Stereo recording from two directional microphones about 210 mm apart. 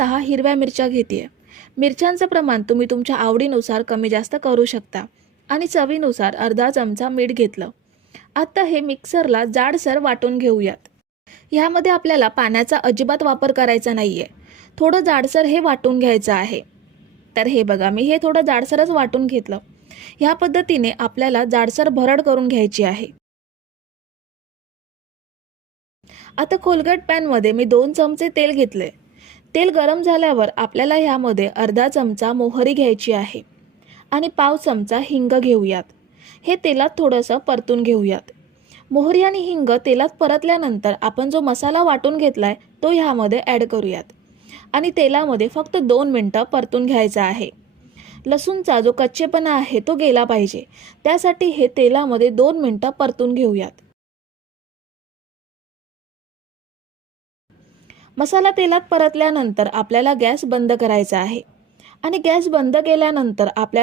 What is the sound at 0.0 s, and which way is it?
A woman's voice, 35° right (ahead or behind).